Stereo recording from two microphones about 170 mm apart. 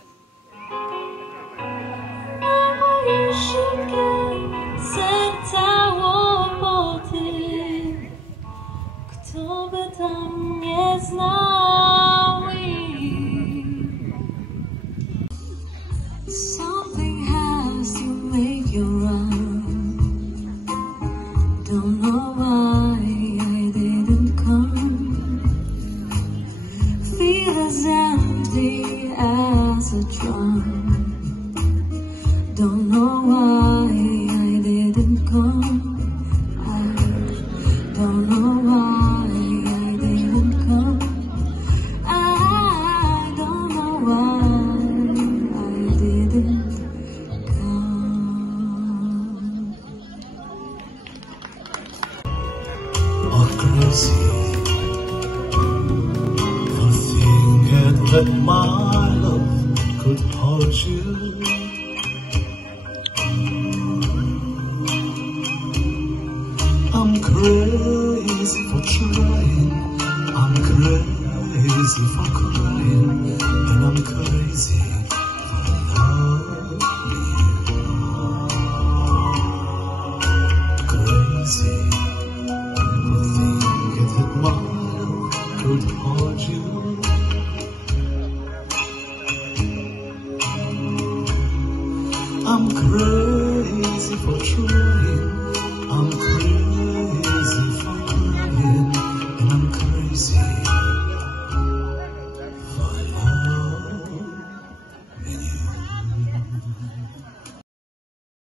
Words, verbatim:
serca łopoty, kto by tam nie znał ich. Something has to make you run. Don't know why I didn't come. Feel as empty as a drum. Don't know why I didn't come. I don't know why I didn't come. I don't know why I didn't come. Oh, crazy for thinking that my love could hold you. I'm crazy for trying, I'm crazy for crying, and I'm crazy for loving you. Crazy for thinking that my love could hold you. I'm crazy for trying, I'm crazy for crying, and I'm crazy for loving you.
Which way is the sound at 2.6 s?
5° left (ahead or behind).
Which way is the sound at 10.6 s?
Centre (ahead or behind).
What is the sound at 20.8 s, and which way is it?
Music, 15° left (ahead or behind).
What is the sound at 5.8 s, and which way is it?
Music, centre (ahead or behind).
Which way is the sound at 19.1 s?
60° left (ahead or behind).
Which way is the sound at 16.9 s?
65° left (ahead or behind).